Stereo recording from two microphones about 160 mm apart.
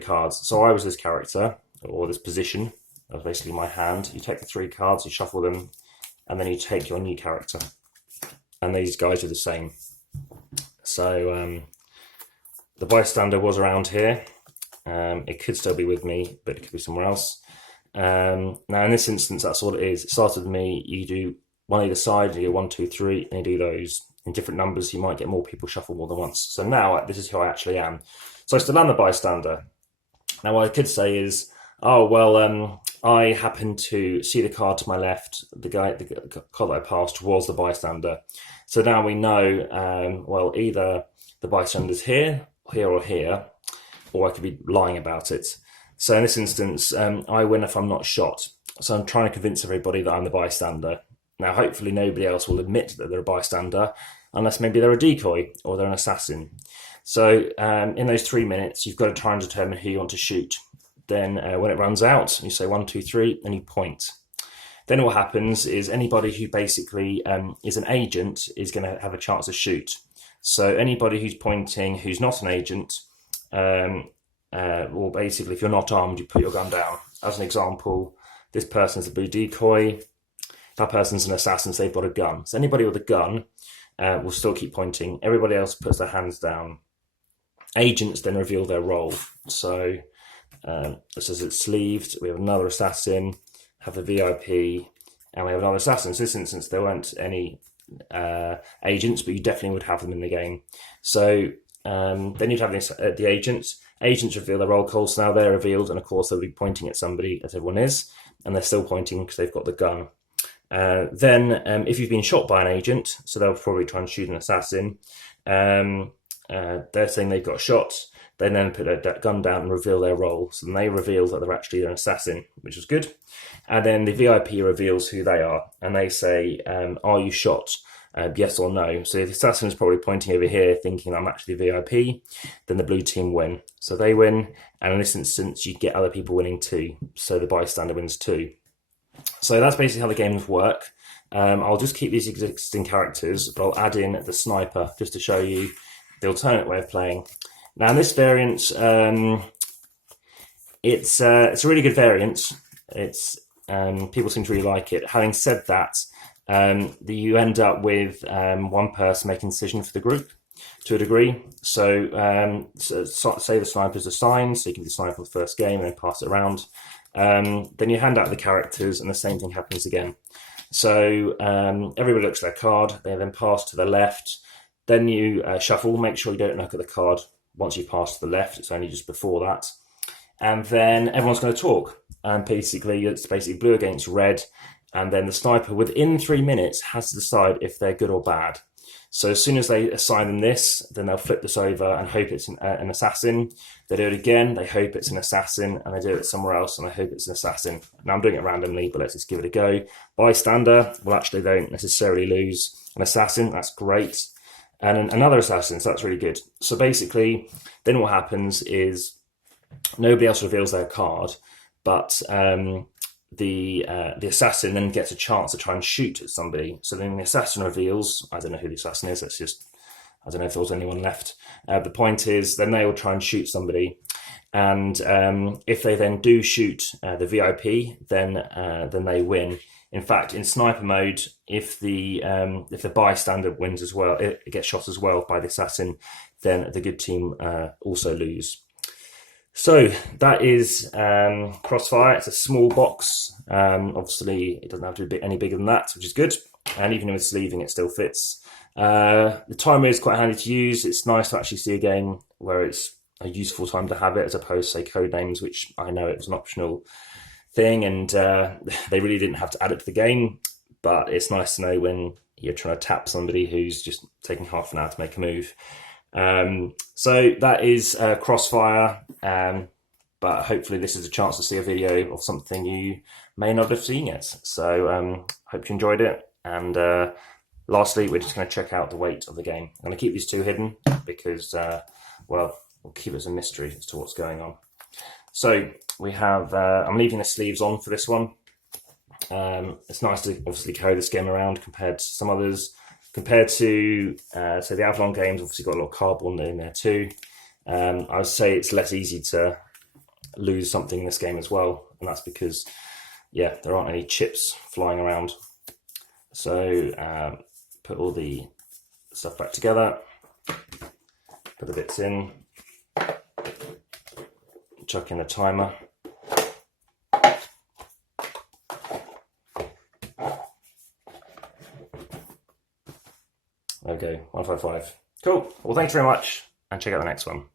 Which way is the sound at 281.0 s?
30° left (ahead or behind).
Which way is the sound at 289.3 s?
55° left (ahead or behind).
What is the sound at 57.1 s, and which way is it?
Speech, 45° left (ahead or behind).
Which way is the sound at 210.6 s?
50° left (ahead or behind).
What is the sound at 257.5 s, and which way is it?
Speech, 40° left (ahead or behind).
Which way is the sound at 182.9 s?
60° left (ahead or behind).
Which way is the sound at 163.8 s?
40° left (ahead or behind).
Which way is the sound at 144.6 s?
40° left (ahead or behind).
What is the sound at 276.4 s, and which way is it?
Speech, centre (ahead or behind).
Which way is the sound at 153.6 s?
45° left (ahead or behind).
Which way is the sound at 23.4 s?
50° left (ahead or behind).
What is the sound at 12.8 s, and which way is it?
Speech, 60° left (ahead or behind).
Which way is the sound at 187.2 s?
50° left (ahead or behind).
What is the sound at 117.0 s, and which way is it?
Speech, 50° left (ahead or behind).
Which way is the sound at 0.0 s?
40° left (ahead or behind).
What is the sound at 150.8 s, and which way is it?
Speech, 50° left (ahead or behind).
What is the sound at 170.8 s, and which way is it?
Speech, 55° left (ahead or behind).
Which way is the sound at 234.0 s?
55° left (ahead or behind).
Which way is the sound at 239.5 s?
55° left (ahead or behind).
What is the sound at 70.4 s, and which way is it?
Speech, 45° left (ahead or behind).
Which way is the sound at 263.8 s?
60° left (ahead or behind).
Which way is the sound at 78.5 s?
50° left (ahead or behind).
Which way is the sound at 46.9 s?
55° left (ahead or behind).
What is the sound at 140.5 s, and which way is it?
Speech, 50° left (ahead or behind).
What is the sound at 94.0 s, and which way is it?
Speech, 65° left (ahead or behind).